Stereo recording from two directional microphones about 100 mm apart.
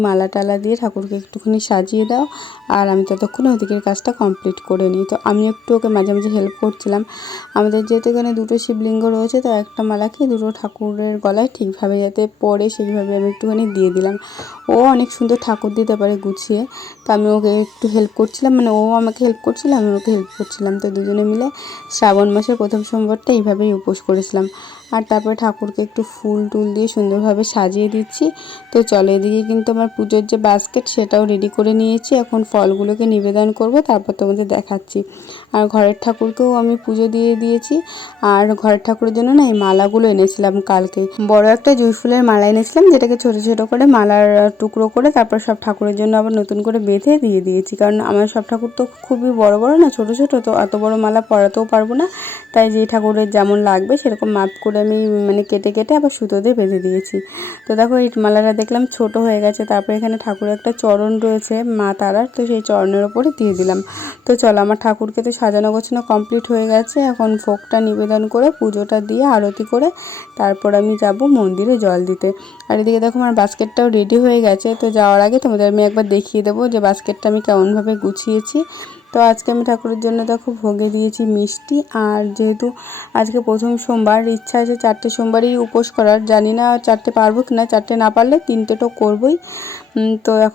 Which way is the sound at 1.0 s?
45° left (ahead or behind).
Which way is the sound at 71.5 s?
25° left (ahead or behind).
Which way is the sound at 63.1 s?
35° left (ahead or behind).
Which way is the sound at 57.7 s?
20° left (ahead or behind).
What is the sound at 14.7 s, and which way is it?
Speech, 35° left (ahead or behind).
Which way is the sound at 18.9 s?
30° left (ahead or behind).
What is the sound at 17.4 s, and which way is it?
Speech, 35° left (ahead or behind).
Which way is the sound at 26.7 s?
45° left (ahead or behind).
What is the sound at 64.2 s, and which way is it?
Speech, 20° left (ahead or behind).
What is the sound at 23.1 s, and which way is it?
Speech, 50° left (ahead or behind).